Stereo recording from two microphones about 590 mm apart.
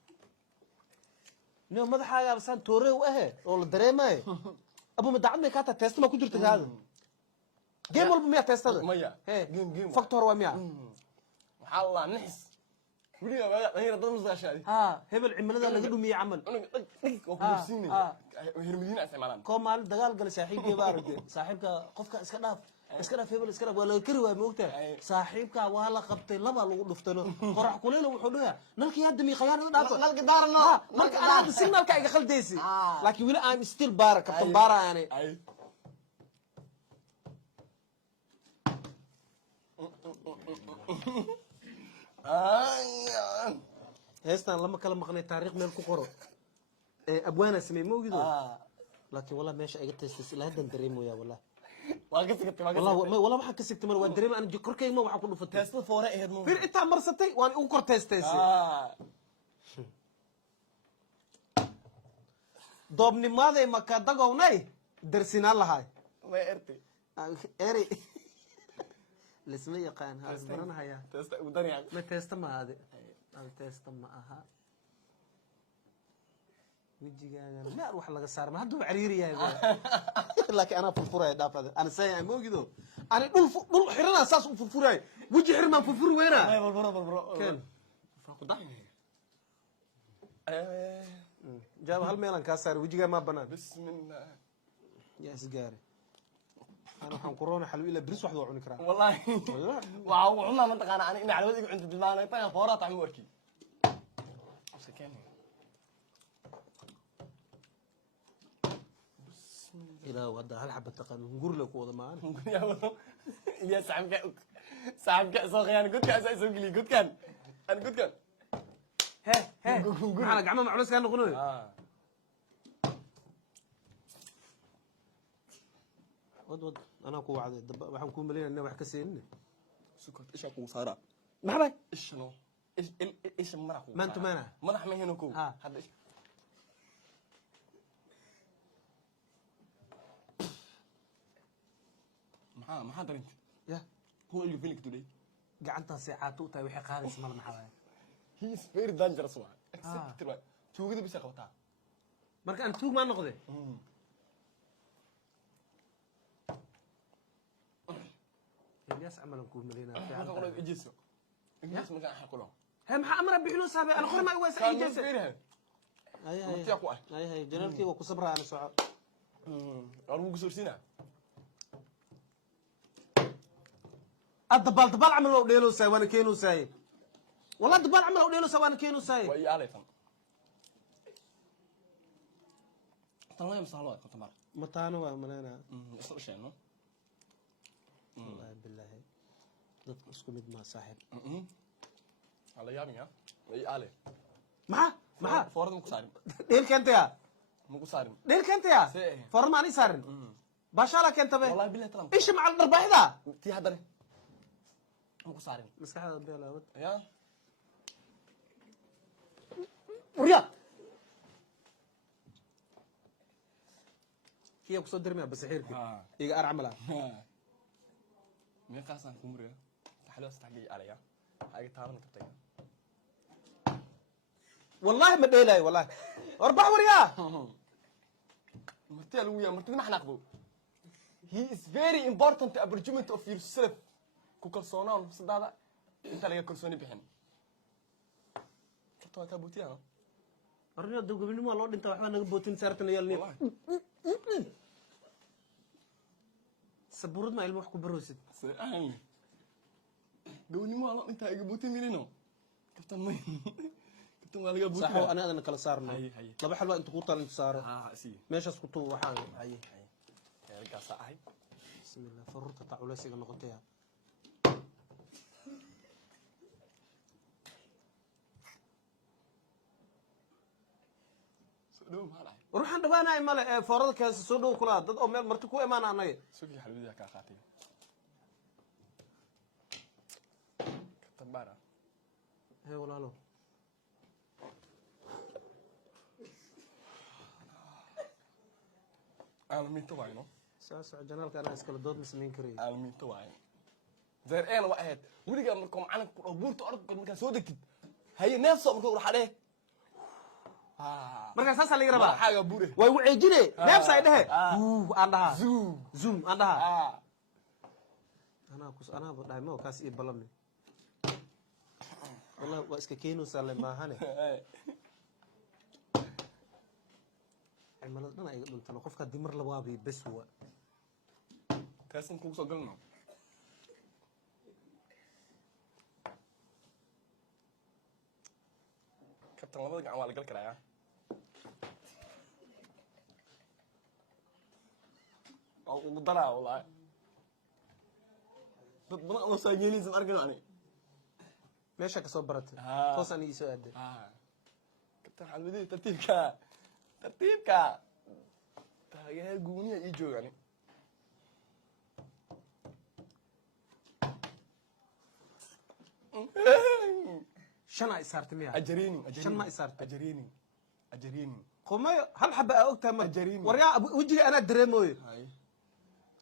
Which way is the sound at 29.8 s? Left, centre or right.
Right.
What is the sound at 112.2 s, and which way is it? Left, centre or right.
A man's voice, right.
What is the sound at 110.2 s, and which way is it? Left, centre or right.
Speech, left.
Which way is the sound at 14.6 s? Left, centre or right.
Left.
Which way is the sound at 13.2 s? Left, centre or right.
Right.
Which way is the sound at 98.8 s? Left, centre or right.
Right.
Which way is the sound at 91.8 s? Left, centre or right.
Left.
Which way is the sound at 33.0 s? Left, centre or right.
Left.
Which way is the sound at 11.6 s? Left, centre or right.
Right.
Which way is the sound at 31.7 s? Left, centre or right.
Left.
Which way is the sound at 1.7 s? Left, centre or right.
Left.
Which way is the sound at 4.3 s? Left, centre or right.
Right.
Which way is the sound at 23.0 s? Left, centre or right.
Left.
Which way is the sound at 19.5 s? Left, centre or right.
Left.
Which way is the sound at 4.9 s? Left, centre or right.
Left.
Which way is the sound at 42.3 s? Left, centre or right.
Right.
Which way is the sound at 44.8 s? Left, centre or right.
Left.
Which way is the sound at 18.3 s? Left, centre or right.
Right.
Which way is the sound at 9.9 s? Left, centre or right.
Left.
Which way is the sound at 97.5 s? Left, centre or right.
Left.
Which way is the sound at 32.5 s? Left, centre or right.
Right.